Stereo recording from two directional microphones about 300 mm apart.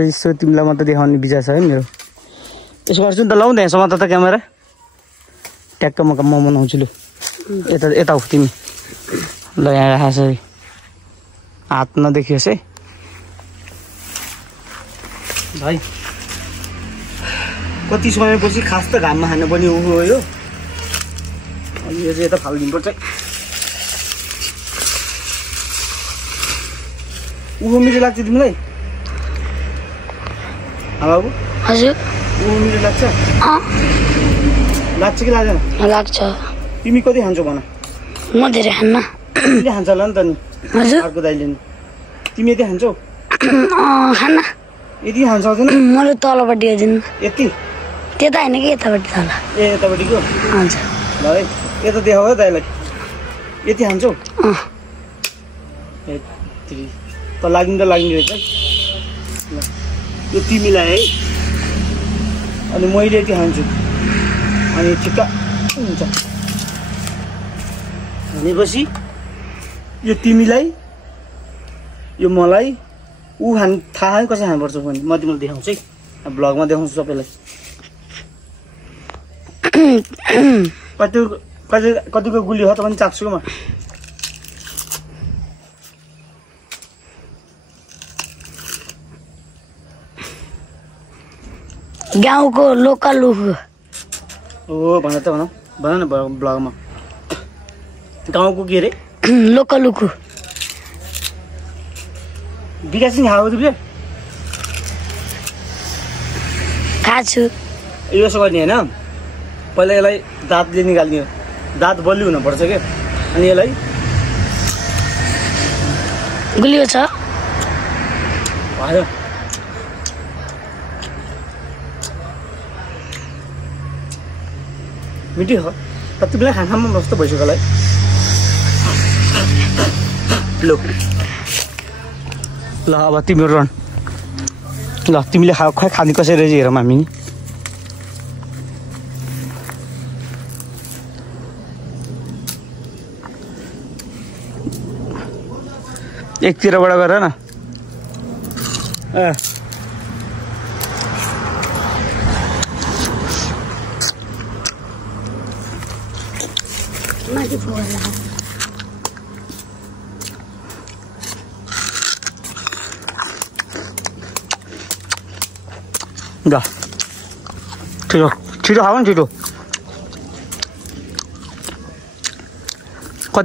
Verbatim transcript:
यसो तिमीलाई मात्र देखाउने विचार छ है मेरो यसो गर्छु नि त लाउँ त्यहाँसम्म त क्यामेरा ट्याक्क म म बनाउँछु लु यता यता हो तिमी ल यहाँ राखेछ हात नदेखियोस् है भाइ कति समयपछि खास त घाममा खानु पनि हो यो अनि यो चाहिँ यता फालिदिनुपर्छ उहो मिठो लाग्छ तिमीलाई बाबु हजुर उहो मिठो लाग्छ लाग्छ कि लाग्दैन लाग्छ तिमी कति खान्छौ भन म धेरै खान्न तिमीले खान्छ होला नि त नि हजुर अर्को दाइले नि तिमी यति खान्छौ खान्न यति खान्छ हुँदैन मैले तलपट्टि दिनु यति त्यता हैन कि यतापट्टि तल ए यतापट्टिको हुन्छ ल है यता देखाउ है दाइलाई यति खान्छौ अ ए त्रि त लाग्नु त लाग्नु रहेछ ल यो तिमीलाई है अनि मैले यति खान्छु अनि ठिक्क हुन्छ भनेपछि यो तिमीलाई यो मलाई उ खान थाहा है कसरी खानुपर्छ भने म तिमीलाई देखाउँछु है ब्लगमा देखाउँछु सबैलाई कति कति कतिको गुली हो त पनि चाख्छु म गाउँको लोकल लुक ओ भन त भन भन न ब्लगमा गाउँको के रे लोकल लुक विकास सिंह खाऊ तिमीले खाछु यो यसो गर्ने हैन पहिला यसलाई दाँतले निकाल्ने हो दाँत बलियो हुनुपर्छ के अनि यसलाई गुलियो छ भयो मिठी हो तर तिमीलाई खान खानमा मस्त भइसक्योलाई लो ल अब तिम्रो रन ल तिमीले खा खै खाने कसरी रहेछ हेरौँ हामी एकतिरबाट गर न ए माथि फोर्ला गा छिटो छिटो खाऊ न छिटो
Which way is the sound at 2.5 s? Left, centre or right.
Centre.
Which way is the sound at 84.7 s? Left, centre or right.
Centre.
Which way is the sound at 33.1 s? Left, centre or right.
Left.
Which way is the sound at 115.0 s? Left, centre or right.
Left.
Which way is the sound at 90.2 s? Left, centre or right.
Centre.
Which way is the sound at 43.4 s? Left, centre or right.
Centre.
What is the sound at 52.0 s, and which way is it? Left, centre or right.
A woman's voice, centre.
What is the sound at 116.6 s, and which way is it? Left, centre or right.
A man's voice, centre.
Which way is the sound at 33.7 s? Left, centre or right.
Left.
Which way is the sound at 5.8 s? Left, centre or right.
Centre.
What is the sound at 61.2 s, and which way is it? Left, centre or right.
Vehicle, left.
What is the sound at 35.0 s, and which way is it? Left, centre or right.
A woman's voice, centre.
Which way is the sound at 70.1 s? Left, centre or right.
Centre.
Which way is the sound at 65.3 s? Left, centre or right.
Left.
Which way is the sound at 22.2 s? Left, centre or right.
Centre.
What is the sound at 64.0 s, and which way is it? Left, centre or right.
Vehicle, left.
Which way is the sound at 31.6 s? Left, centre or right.
Centre.